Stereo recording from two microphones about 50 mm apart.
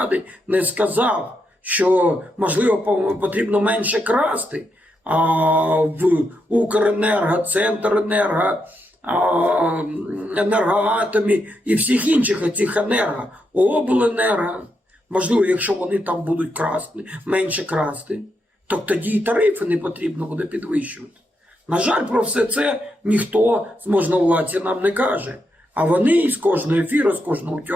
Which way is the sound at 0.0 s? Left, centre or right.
Right.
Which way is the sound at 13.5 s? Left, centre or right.
Right.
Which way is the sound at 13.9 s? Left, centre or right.
Right.